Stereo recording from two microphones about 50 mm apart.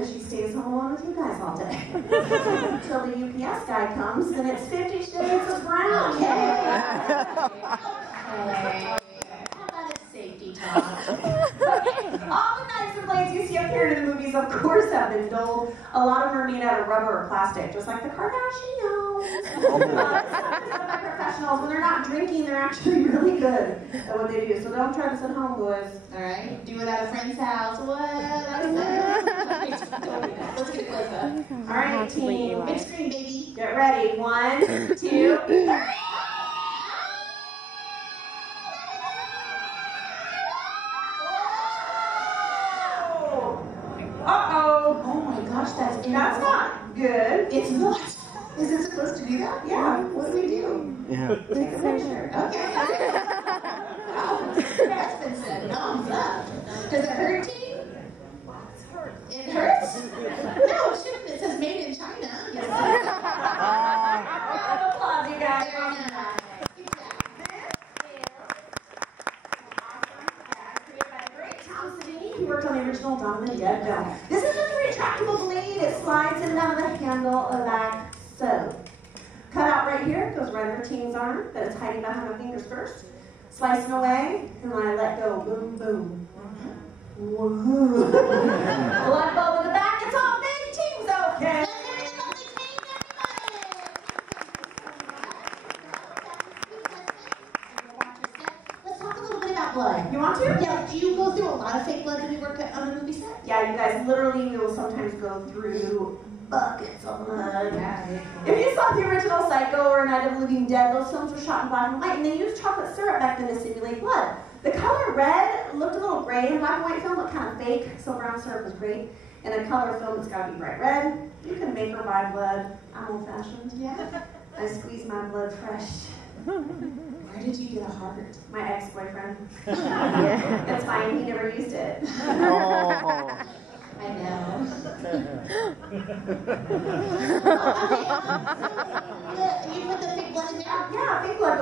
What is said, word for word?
She stays home with you guys all day. Until the U P S guy comes and it's Fifty Shades of Brown. Okay. Okay. How about a safety talk? All the knives and blades you see up here in the movies, of course, have been dulled. A lot of them are made out of rubber or plastic, just like the Kardashians. uh, professionals, when they're not drinking, they're actually really good at what they do. So don't try this at home, boys. All right? Do it at a friend's house. What? Let's get it closer. All right, team. Big screen, baby. Get ready. One, two, three. Uh-oh. Oh my gosh, that's That's not good. It's not. Is it supposed to do that? Yeah. What do we do? Yeah. Take a picture. Okay. Oh, that's been said. Thumbs up. Does it hurt to you? It's hurt. It hurts? No, it shouldn't. It says made in China. Yes. Round of applause, you guys. Very nice. He worked on the original Dawn of the Dead film. This is just a retractable blade. It slides in down the handle like so. Cut out right here, goes right over Teen's arm, but it's hiding behind my fingers first. Slicing away, and when I let go, boom, boom. Woohoo. A light bulb in the back, it's all big. Teen's okay. Blood. You want to? Yeah. Do you go through a lot of fake blood when you work on the movie set? Yeah, you guys literally will sometimes go through buckets of blood. Yeah. If you saw the original Psycho or Night of the Living Dead, those films were shot in black and white, and they used chocolate syrup back then to simulate blood. The color red looked a little gray in black and white film, looked kind of fake, so brown syrup was great. In a color film, it's got to be bright red. You can make or buy blood. I'm old-fashioned. Yeah. I squeeze my blood fresh. Where did you get a heart? My ex-boyfriend. Yeah. It's fine, he never used it. Oh. I know. oh, okay, um, so, uh, you put the fake blood in there? Yeah, fake blood.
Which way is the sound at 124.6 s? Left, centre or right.
Centre.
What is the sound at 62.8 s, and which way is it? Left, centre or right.
Chatter, right.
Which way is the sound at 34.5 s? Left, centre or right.
Right.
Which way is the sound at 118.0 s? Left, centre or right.
Right.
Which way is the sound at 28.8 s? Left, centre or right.
Right.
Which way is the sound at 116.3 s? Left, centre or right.
Centre.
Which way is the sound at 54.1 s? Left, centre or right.
Right.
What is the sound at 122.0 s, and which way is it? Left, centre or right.
A woman's voice, centre.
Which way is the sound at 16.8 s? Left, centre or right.
Centre.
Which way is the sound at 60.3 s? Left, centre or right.
Right.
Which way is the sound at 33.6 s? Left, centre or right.
Right.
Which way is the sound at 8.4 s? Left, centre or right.
Right.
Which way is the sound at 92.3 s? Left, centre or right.
Right.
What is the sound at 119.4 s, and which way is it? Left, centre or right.
A woman's voice, centre.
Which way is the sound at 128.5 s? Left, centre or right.
Centre.